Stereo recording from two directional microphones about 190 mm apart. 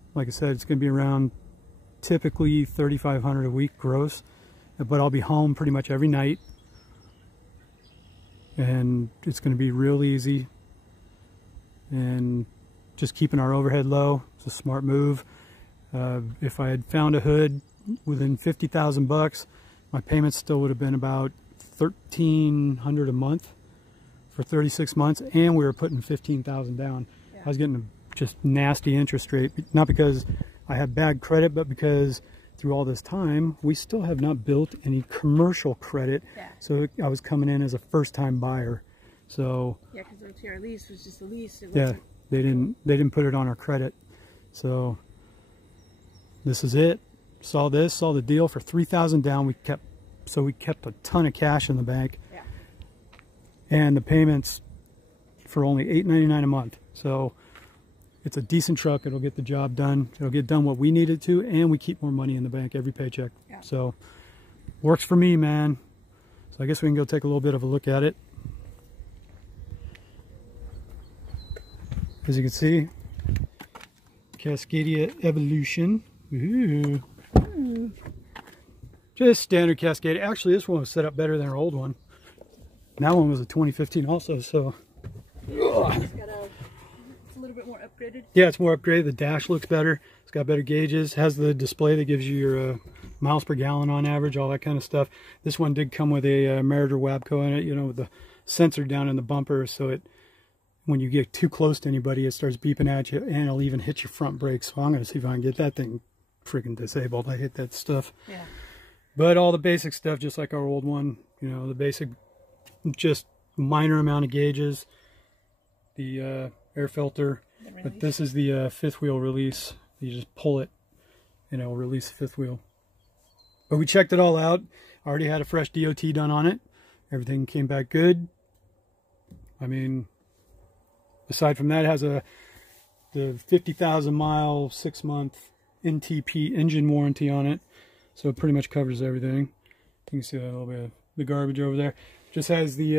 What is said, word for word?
Like I said, it's going to be around typically thirty-five hundred a week gross, but I'll be home pretty much every night, and it's going to be real easy, and just keeping our overhead low. It's a smart move. Uh, if I had found a hood within fifty thousand bucks, my payments still would have been about thirteen hundred a month for thirty-six months, and we were putting fifteen thousand down. Yeah. I was getting a just nasty interest rate, not because I had bad credit, but because through all this time we still have not built any commercial credit. Yeah. So I was coming in as a first-time buyer. So yeah, because O T R lease was just a lease. It yeah, they didn't they didn't put it on our credit. So this is it. Saw this, saw the deal for three thousand down. We kept so we kept a ton of cash in the bank. Yeah. And the payments for only eight ninety-nine a month. So it's a decent truck. It'll get the job done. It'll get done what we need it to, and we keep more money in the bank every paycheck. Yeah. So works for me, man. So I guess we can go take a little bit of a look at it. As you can see, Cascadia Evolution. Ooh. Ooh. Just standard Cascadia. Actually, this one was set up better than our old one. And that one was a twenty fifteen also, so. It's got a, it's a little bit more upgraded. Yeah, it's more upgraded. The dash looks better. It's got better gauges. Has the display that gives you your uh, miles per gallon on average, all that kind of stuff. This one did come with a uh, Meritor Wabco in it, you know, with the sensor down in the bumper, so it, when you get too close to anybody, it starts beeping at you, and it'll even hit your front brakes. So I'm going to see if I can get that thing freaking disabled. I hate that stuff. Yeah. But all the basic stuff, just like our old one, you know, the basic, just minor amount of gauges, the uh, air filter. But this is the uh, fifth wheel release. You just pull it, and it will release the fifth wheel. But we checked it all out. I already had a fresh D O T done on it. Everything came back good. I mean, aside from that, it has a the fifty thousand mile, six month N T P engine warranty on it. So it pretty much covers everything. You can see that little bit of the garbage over there. Just has the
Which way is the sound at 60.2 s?
15° left (ahead or behind).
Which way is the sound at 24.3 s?
25° left (ahead or behind).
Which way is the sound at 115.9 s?
5° left (ahead or behind).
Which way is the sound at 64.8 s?
10° left (ahead or behind).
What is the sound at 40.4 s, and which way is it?
Speech, 60° left (ahead or behind).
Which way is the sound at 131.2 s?
10° left (ahead or behind).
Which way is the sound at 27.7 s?
10° left (ahead or behind).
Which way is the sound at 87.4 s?
40° left (ahead or behind).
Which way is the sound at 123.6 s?
15° left (ahead or behind).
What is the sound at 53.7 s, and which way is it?
Speech, 15° left (ahead or behind).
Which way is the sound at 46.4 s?
20° left (ahead or behind).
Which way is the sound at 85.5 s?
30° left (ahead or behind).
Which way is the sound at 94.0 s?
5° right (ahead or behind).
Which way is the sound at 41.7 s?
15° left (ahead or behind).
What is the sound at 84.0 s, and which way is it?
Speech, 35° left (ahead or behind).